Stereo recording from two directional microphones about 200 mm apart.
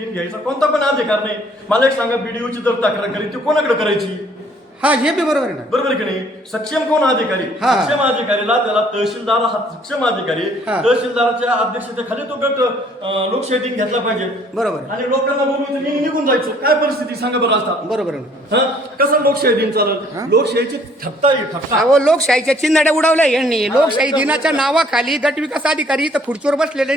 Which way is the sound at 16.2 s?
45° right (ahead or behind).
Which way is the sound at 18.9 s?
50° right (ahead or behind).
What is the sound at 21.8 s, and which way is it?
Speech, 5° left (ahead or behind).